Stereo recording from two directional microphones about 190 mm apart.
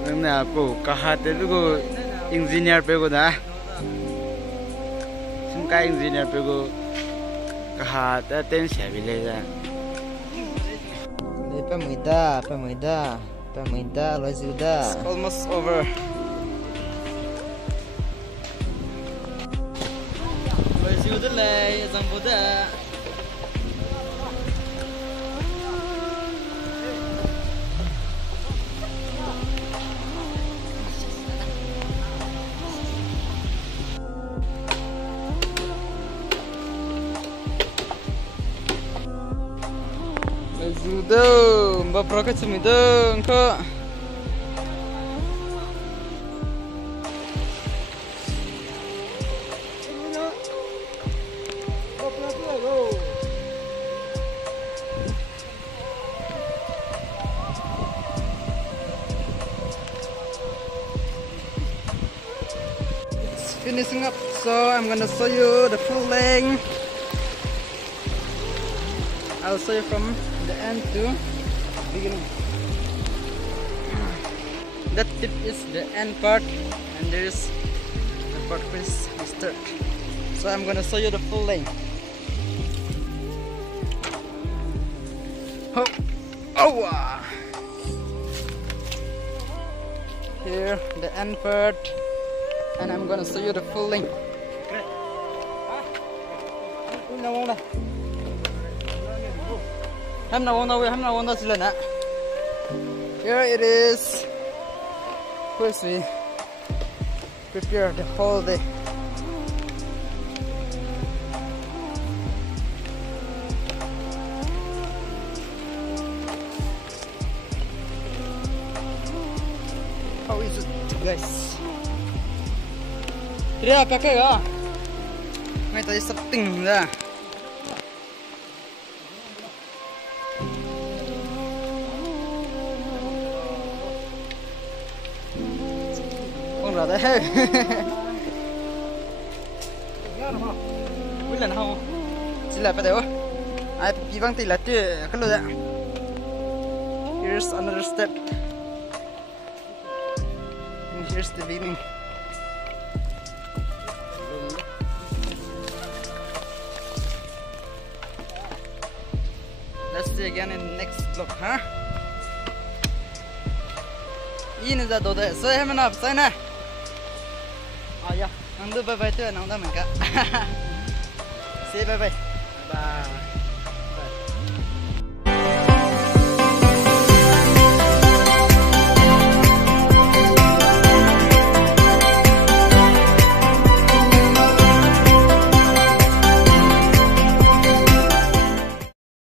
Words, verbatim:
nang na ko kahate ko engineer pe ko da sum ka engineer pe ko kahate ten sebile da le pa muida pa muida pa muida lozuda almost over lozuda le zambuda Zudo, mbak proket sumido, engkau. It's finishing up, so I'm gonna show you the full length. I'll show you from the end to beginning. That tip is the end part, and there is the part which is start. So I'm gonna show you the full length. Oh, oh! Here the end part, and I'm gonna show you the full length. I'm not on the way, I'm not on the cylinder. Here it is. First, we prepare the whole day. How is it, guys? Today, I'm going to do something. Rồi đấy. Quý lần không? Chỉ là phải đều. Ai bị văng thì là chưa cái lối ạ. Here's another step. And here's the beginning. Let's see again in the next vlog, huh? In the door there. So I'm enough. Sign up. Oh yeah, I'm doing bye bye too, and I'm done. Say bye bye. Bye.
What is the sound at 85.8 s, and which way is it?
Music, 25° left (ahead or behind).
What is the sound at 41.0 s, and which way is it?
Music, 10° left (ahead or behind).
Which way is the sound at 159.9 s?
5° left (ahead or behind).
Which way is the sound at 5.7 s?
Centre (ahead or behind).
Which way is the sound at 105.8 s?
10° left (ahead or behind).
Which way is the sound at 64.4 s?
5° left (ahead or behind).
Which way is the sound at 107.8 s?
15° left (ahead or behind).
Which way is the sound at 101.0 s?
25° left (ahead or behind).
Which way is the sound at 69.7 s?
5° right (ahead or behind).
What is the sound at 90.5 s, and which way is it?
Speech, 10° left (ahead or behind).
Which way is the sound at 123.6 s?
40° left (ahead or behind).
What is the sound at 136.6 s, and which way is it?
Speech, 10° left (ahead or behind).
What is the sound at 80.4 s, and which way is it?
Speech, 5° left (ahead or behind).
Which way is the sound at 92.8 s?
20° left (ahead or behind).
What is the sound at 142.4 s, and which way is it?
Speech, 25° left (ahead or behind).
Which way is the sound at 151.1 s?
25° left (ahead or behind).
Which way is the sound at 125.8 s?
20° left (ahead or behind).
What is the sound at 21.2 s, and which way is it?
Speech, 25° right (ahead or behind).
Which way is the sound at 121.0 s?
30° left (ahead or behind).